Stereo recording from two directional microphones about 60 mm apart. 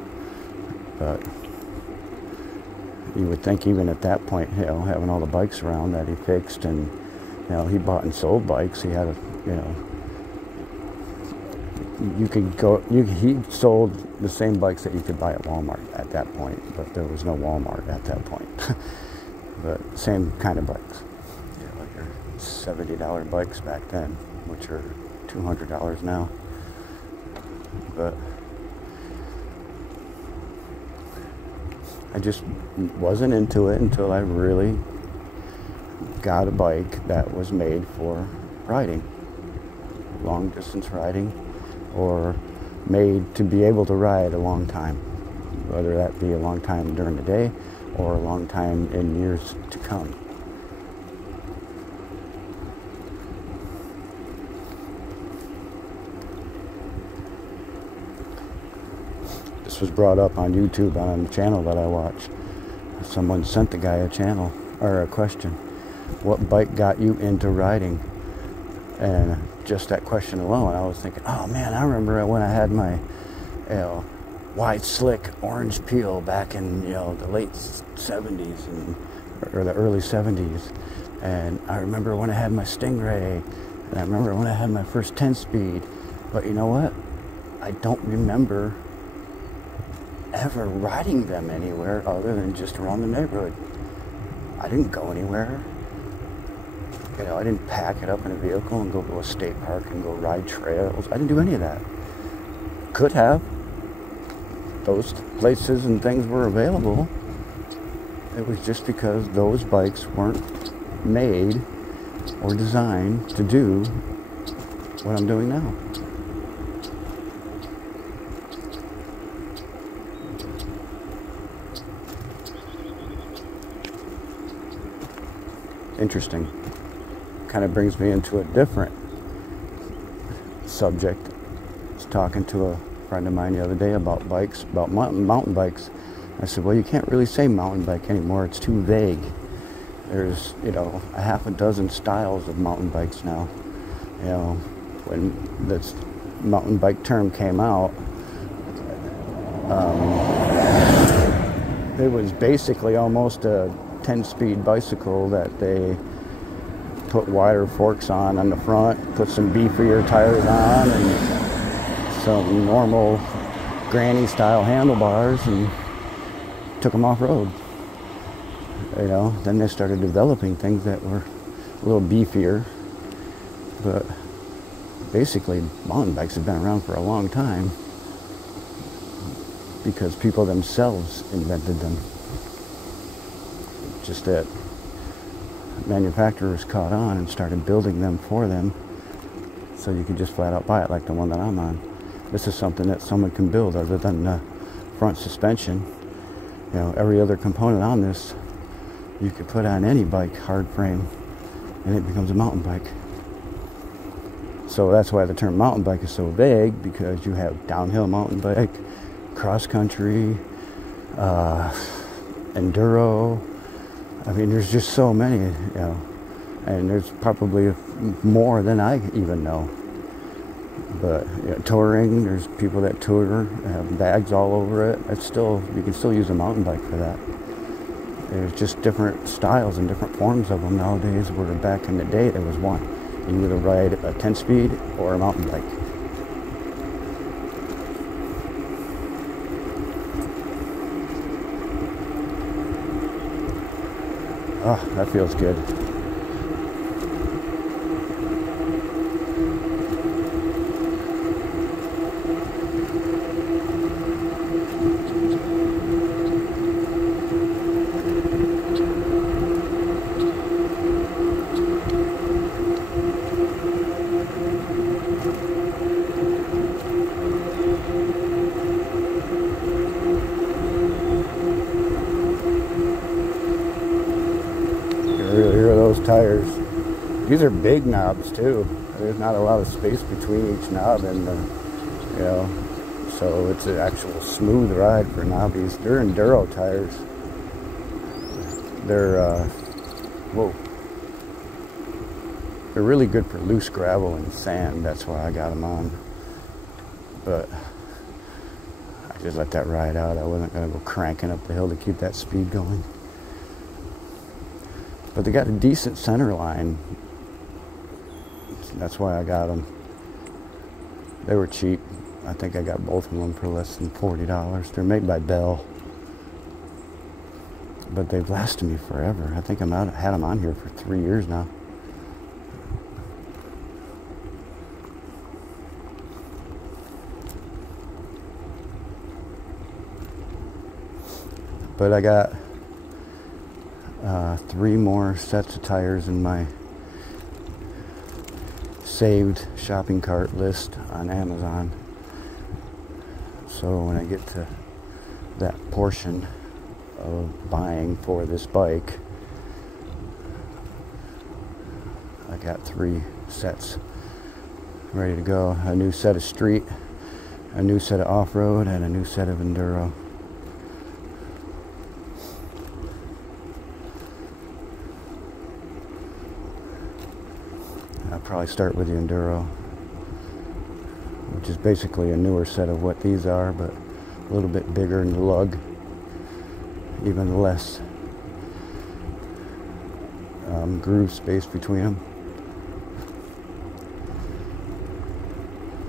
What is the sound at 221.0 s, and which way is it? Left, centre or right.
Speech, centre.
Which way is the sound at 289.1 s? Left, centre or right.
Left.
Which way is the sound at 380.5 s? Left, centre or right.
Centre.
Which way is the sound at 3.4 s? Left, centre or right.
Centre.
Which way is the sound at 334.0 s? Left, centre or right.
Left.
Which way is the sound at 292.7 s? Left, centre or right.
Centre.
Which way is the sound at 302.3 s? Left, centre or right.
Centre.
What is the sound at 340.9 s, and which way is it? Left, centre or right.
Speech, left.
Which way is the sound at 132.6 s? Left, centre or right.
Centre.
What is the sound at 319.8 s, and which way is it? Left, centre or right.
Speech, centre.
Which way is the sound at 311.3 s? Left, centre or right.
Centre.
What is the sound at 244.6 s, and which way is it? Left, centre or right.
Speech, left.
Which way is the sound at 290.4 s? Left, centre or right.
Left.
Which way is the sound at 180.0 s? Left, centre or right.
Centre.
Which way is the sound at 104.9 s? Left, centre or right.
Left.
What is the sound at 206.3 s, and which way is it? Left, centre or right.
Speech, left.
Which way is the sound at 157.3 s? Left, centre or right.
Left.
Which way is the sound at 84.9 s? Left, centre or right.
Left.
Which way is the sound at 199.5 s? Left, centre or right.
Left.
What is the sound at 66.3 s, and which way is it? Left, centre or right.
Speech, centre.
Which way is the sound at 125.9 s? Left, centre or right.
Left.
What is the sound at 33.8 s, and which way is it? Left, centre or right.
Speech, left.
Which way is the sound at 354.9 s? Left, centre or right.
Centre.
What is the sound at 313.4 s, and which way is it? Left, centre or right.
Speech, centre.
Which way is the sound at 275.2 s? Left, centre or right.
Left.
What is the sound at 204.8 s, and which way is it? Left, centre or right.
Speech, left.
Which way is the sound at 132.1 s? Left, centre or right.
Left.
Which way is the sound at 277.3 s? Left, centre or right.
Left.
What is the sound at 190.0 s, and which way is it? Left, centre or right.
Speech, left.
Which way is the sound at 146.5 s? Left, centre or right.
Centre.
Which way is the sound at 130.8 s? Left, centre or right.
Left.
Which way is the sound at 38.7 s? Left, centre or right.
Centre.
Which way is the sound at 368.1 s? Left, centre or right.
Left.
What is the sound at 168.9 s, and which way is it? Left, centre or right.
Speech, centre.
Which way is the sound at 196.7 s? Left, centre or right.
Left.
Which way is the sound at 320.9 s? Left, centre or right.
Centre.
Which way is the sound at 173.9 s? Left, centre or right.
Left.